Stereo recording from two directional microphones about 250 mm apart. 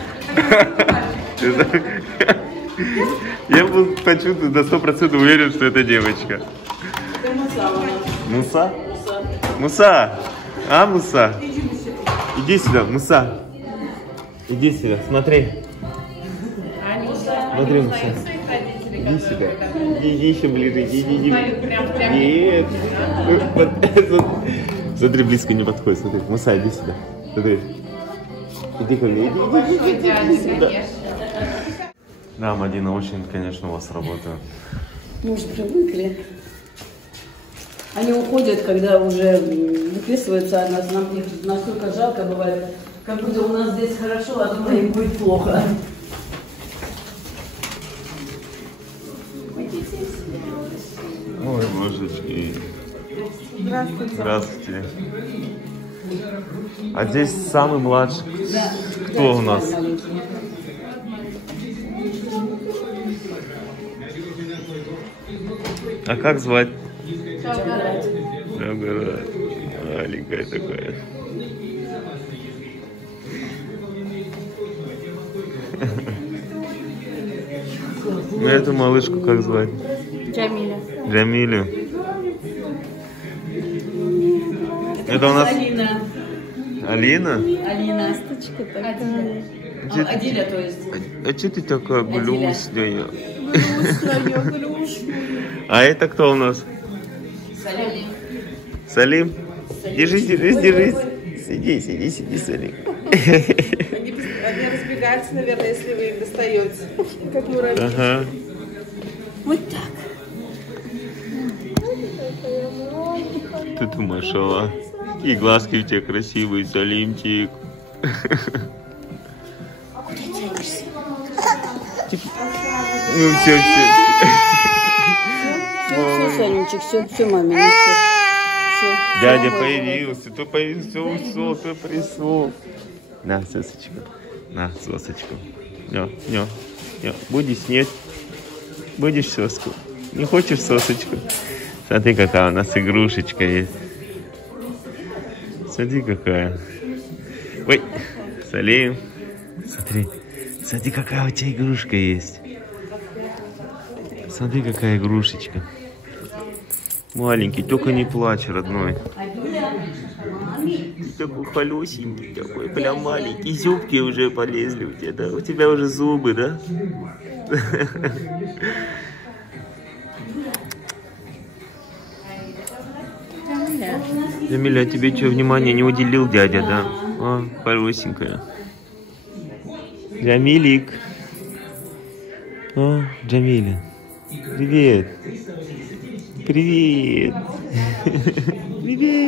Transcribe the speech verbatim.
Я был почему-то на сто процентов уверен, что это девочка. Это Муса. Муса? Муса. Муса! А, Муса? Иди сюда, Муса. Иди сюда, смотри. Смотри, Муса. Иди сюда. Иди еще ближе. Иди, иди, иди. Нет. Смотри, близко не подходит. Смотри. Муса, иди сюда. Смотри. Иди ко мне. Иди, иди, иди, иди сюда. Да, Мадина, очень, конечно, у вас работа. Мы уже привыкли. Они уходят, когда уже выписываются от нас. Нам их настолько жалко бывает, как будто у нас здесь хорошо, а дома им будет плохо. Ой, божечки. Здравствуйте. Здравствуйте. А здесь самый младший. Да. Кто у нас? А как звать? Чаугарат. Чаугарат. Маленькая такая. Ну эту малышку как звать? Джамиля. Джамилю. Это у нас Алина. Алина? Алина. Насточка такая. А, Адиля, то есть. А, а что ты такая грустная? Грустная, грустная. А это кто у нас? Салим. Салим? Держись, держись, держись. Сиди, сиди, сиди, Салим. Они, они разбегаются, наверное, если вы их достаете. Как муравьи. Ага. Вот так. Ты думаешь, а? И глазки у тебя красивые, Салимчик. Ну все, все. Все, все, Салимчик, все, все, маме, все. Все. Дядя все, появился, то появился, то ушел, то пришел. На, сосочку, на, сосочку. Не, не, не. Будешь, нет? Будешь соску? Не хочешь сосочку? Смотри, какая у нас игрушечка есть. Смотри, какая. Ой, Салим. Смотри. Смотри, какая у тебя игрушка есть. Смотри, какая игрушечка. Маленький, только не плачь, родной. Такой холесенький, такой прям маленький. Зубки уже полезли у тебя, да? У тебя уже зубы, да? Джамиля, тебе что, внимание не уделил дядя, да? А, хорошенькая. Джамилик. О, Джамиля. Привет. Привет. Привет.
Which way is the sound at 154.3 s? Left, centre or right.
Centre.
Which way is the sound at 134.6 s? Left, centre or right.
Centre.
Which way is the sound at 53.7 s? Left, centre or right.
Centre.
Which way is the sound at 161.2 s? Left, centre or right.
Centre.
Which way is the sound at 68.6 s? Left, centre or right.
Centre.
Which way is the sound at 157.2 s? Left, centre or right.
Centre.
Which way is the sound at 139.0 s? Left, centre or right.
Centre.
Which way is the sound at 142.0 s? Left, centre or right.
Centre.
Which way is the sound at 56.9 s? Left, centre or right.
Centre.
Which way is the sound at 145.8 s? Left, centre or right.
Centre.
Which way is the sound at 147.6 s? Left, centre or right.
Centre.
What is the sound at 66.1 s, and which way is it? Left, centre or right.
Speech, centre.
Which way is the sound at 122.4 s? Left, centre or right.
Right.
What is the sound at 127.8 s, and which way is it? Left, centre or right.
A man's voice, centre.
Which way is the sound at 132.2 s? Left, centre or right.
Centre.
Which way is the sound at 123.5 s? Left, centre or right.
Centre.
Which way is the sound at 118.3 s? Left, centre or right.
Centre.